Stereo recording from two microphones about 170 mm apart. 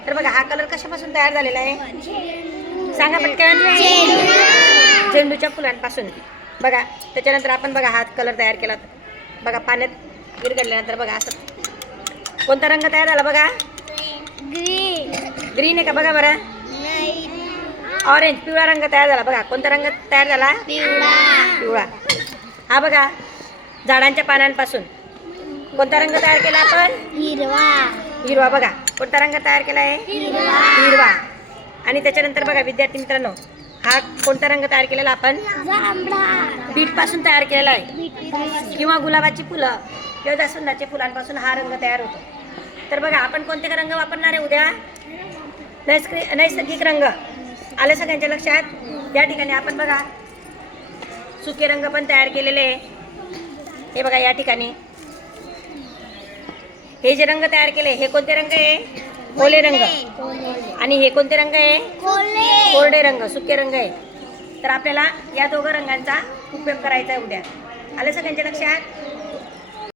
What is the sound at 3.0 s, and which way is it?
A woman's voice, 15° right (ahead or behind).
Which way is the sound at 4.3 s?
50° left (ahead or behind).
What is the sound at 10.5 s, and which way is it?
Music, 30° right (ahead or behind).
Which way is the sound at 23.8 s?
10° right (ahead or behind).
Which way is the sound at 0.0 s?
20° right (ahead or behind).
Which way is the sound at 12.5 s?
25° right (ahead or behind).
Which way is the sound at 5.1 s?
15° right (ahead or behind).